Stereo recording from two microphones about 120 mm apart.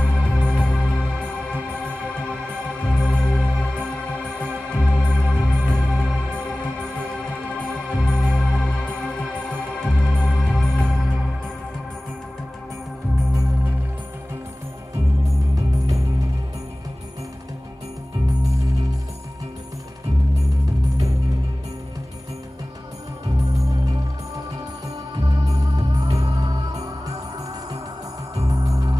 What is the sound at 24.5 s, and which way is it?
Music, 30° right (ahead or behind).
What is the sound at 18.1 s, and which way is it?
Music, 30° right (ahead or behind).